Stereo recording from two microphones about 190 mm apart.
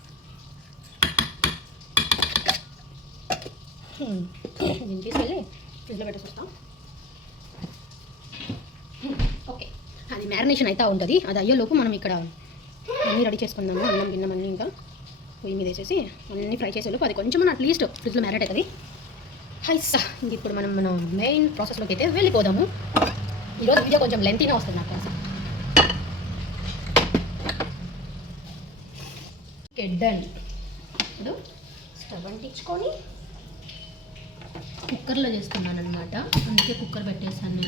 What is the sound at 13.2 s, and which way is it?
A woman's voice, 60° left (ahead or behind).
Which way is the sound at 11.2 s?
60° left (ahead or behind).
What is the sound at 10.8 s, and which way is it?
A woman's voice, 35° left (ahead or behind).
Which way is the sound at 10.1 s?
60° left (ahead or behind).